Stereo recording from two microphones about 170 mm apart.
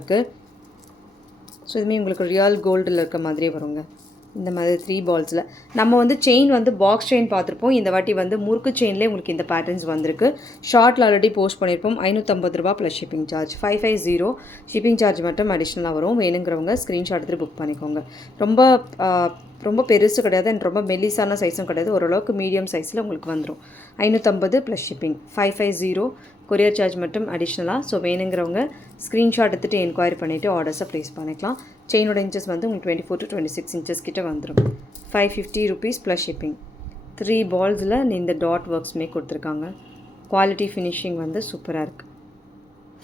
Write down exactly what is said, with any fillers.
இருக்குது. ஸோ இதுமாதிரி உங்களுக்கு ரியல் கோல்டில் இருக்க மாதிரியே வருங்க. இந்த மாதிரி த்ரீ பால்ஸில் நம்ம வந்து செயின் வந்து பாக்ஸ் செயின் பார்த்துருப்போம். இந்த வாட்டி வந்து முறுக்கு செயின்லேயே உங்களுக்கு இந்த பேட்டர்ன்ஸ் வந்திருக்கு. ஷார்ட்டில் ஆல்ரெடி போஸ்ட் பண்ணியிருப்போம். ஐநூற்றம்பது ரூபா plus shipping charge, five five zero shipping charge மட்டும் அடிஷ்னலாக வரும். வேணுங்கிறவங்க ஸ்க்ரீன்ஷாட் எடுத்துகிட்டு புக் பண்ணிக்கோங்க. ரொம்ப ரொம்ப பெருசு கிடையாது அண்ட் ரொம்ப மெல்லிசான சைஸும் கிடையாது, ஓரளவுக்கு மீடியம் சைஸில் உங்களுக்கு வந்துடும். ஐநூற்றம்பது plus shipping, five five zero courier charge மட்டும் அடிஷ்னலாக. ஸோ வேணுங்கிறவங்க ஸ்க்ரீன்ஷாட் எடுத்துகிட்டு என்கொயரி பண்ணிவிட்டு ஆர்டர்ஸை ப்ளேஸ் பண்ணிக்கலாம். செயினோட இன்ச்சஸ் வந்து உங்களுக்கு twenty four to twenty six inches கிட்ட வந்துடும். Five fifty rupees plus shipping. Three பால்ஸில் இந்த டாட் ஒர்க்ஸ்மே கொடுத்துருக்காங்க. குவாலிட்டி ஃபினிஷிங் வந்து சூப்பராக இருக்குது.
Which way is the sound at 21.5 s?
20° left (ahead or behind).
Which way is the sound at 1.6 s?
30° left (ahead or behind).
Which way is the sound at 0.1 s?
25° left (ahead or behind).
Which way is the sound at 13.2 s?
20° left (ahead or behind).